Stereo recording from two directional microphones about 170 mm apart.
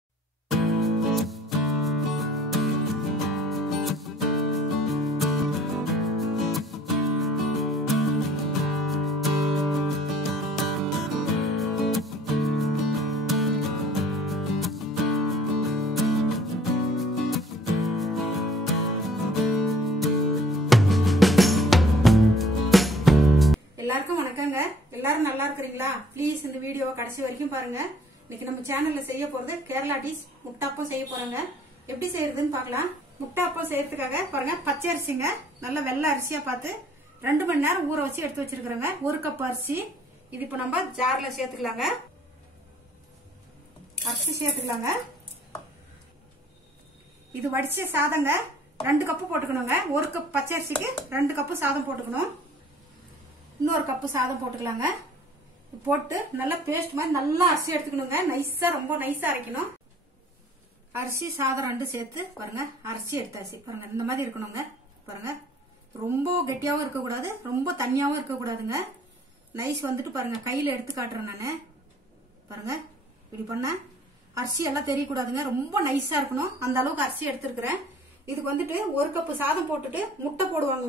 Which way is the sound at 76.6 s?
10° right (ahead or behind).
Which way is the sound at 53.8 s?
20° right (ahead or behind).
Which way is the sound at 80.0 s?
15° right (ahead or behind).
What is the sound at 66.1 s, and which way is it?
Speech, 15° right (ahead or behind).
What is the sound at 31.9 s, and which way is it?
A woman's voice, 15° right (ahead or behind).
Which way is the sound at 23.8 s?
15° right (ahead or behind).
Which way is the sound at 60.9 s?
15° right (ahead or behind).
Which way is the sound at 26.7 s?
15° right (ahead or behind).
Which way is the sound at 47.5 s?
15° right (ahead or behind).